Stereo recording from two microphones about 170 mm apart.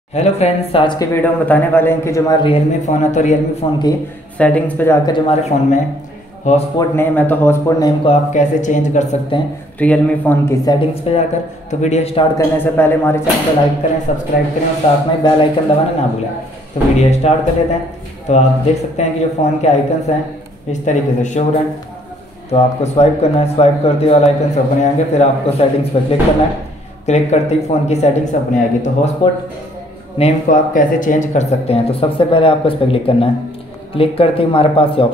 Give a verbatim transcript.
Hello friends, आज के video में बताने वाले हैं कि जो हमारा रियलमी फ़ोन है तो रियलमी फ़ोन की सेटिंग्स पे जाकर जो हमारे फ़ोन में हॉटस्पॉट नेम है तो हॉटस्पॉट नेम को आप कैसे चेंज कर सकते हैं रियलमी फ़ोन की सेटिंग्स पे जाकर। तो वीडियो स्टार्ट करने से पहले हमारे चैनल को लाइक करें, सब्सक्राइब करें और साथ में बेल आइकन दबाना ना भूलें। तो वीडियो स्टार्ट कर लेते हैं। तो आप देख सकते हैं कि जो फ़ोन के आइकन्स हैं इस तरीके से शो हो रहे हैं। तो आपको स्वाइप करना है, स्वाइप करते हुए आइकन्स अपने आएंगे, फिर आपको सेटिंग्स पर क्लिक करना है। क्लिक करते ही फ़ोन की सेटिंग्स अपने आएगी। तो हॉटस्पॉट नेम को आप कैसे चेंज कर सकते हैं, तो सबसे पहले आपको इस पर क्लिक करना है। क्लिक करते ही हमारे पास ये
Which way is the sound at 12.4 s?
15° left (ahead or behind).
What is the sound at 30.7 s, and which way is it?
Speech, 50° left (ahead or behind).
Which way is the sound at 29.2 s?
30° left (ahead or behind).